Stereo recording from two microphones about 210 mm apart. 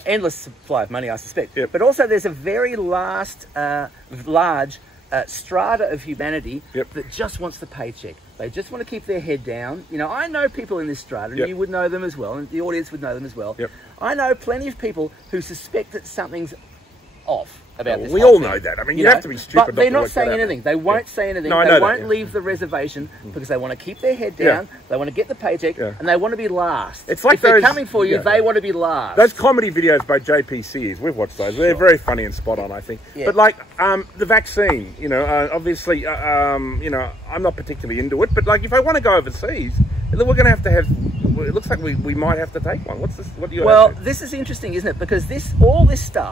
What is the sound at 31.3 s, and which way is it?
Speech, 25° left (ahead or behind).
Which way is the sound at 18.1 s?
15° left (ahead or behind).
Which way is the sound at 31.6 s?
15° left (ahead or behind).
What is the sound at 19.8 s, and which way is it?
Speech, centre (ahead or behind).